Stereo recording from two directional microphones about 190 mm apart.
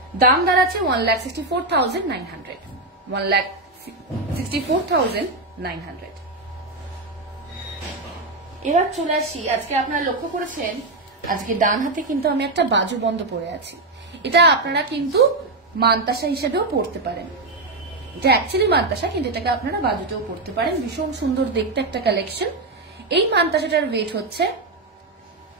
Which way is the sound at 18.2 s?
60° right (ahead or behind).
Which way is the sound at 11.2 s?
45° right (ahead or behind).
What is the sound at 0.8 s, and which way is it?
A woman's voice, 60° right (ahead or behind).